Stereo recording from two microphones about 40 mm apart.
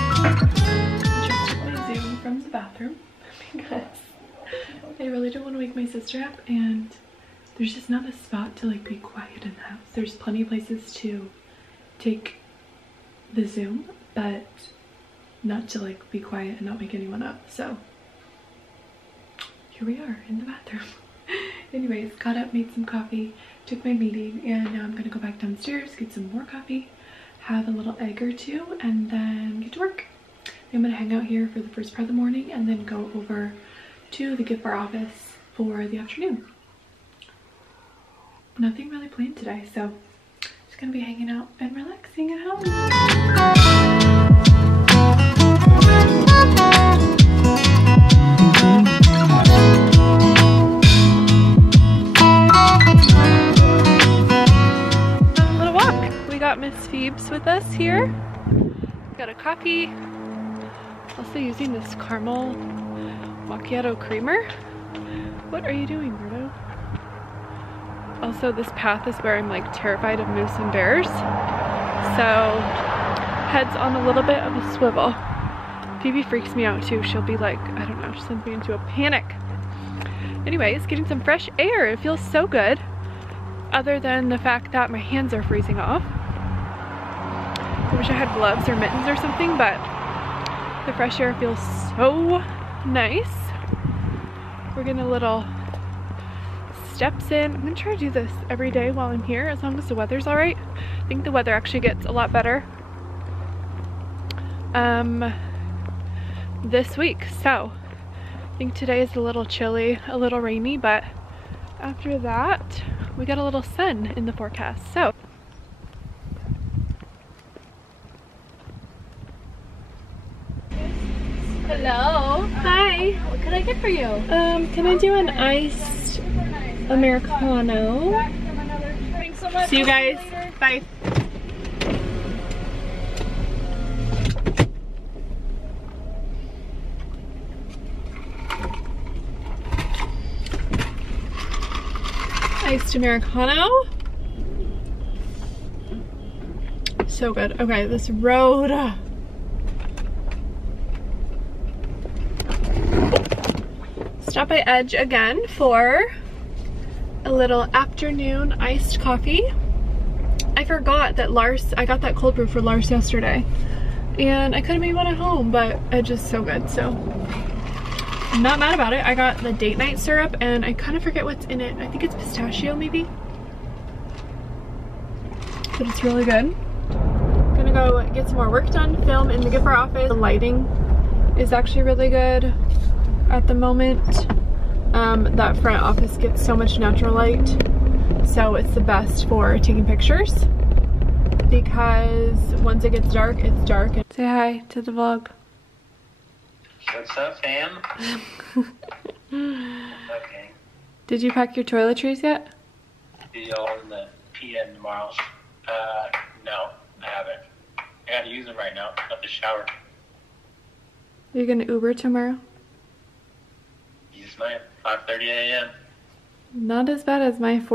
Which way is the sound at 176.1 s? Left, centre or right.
Centre.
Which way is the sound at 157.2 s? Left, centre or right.
Centre.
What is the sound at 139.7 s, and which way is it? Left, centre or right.
Vehicle, centre.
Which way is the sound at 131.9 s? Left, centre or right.
Centre.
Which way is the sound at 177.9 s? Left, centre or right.
Centre.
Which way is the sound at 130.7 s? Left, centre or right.
Centre.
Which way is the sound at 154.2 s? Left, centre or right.
Centre.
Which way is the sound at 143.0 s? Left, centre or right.
Centre.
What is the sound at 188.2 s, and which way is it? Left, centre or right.
Speech, centre.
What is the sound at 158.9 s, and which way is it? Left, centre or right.
Speech, centre.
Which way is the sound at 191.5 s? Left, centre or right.
Centre.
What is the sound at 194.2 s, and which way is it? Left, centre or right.
Speech, centre.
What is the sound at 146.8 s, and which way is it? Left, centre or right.
Vehicle, centre.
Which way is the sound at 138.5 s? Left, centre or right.
Centre.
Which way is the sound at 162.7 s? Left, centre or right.
Centre.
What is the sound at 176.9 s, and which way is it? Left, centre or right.
Vehicle, centre.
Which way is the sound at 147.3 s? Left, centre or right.
Centre.